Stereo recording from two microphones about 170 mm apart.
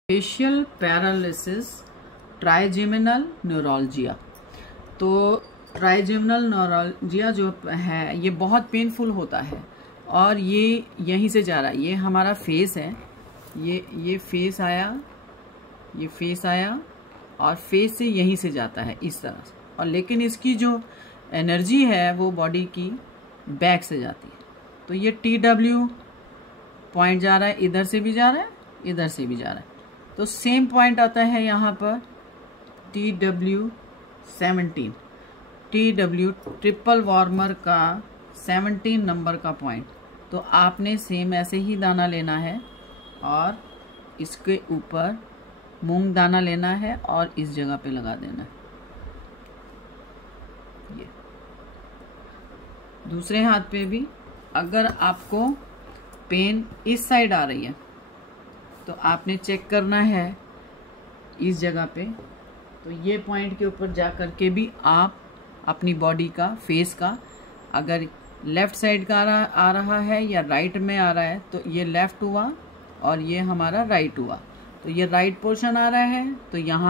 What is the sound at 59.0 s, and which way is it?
Speech, 60° left (ahead or behind).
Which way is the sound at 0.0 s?
80° left.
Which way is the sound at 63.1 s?
90° left.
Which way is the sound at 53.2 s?
65° left (ahead or behind).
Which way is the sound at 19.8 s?
70° left (ahead or behind).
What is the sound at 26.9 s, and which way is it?
Speech, 70° left (ahead or behind).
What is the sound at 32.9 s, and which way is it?
Speech, 85° left.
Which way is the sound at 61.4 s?
90° left.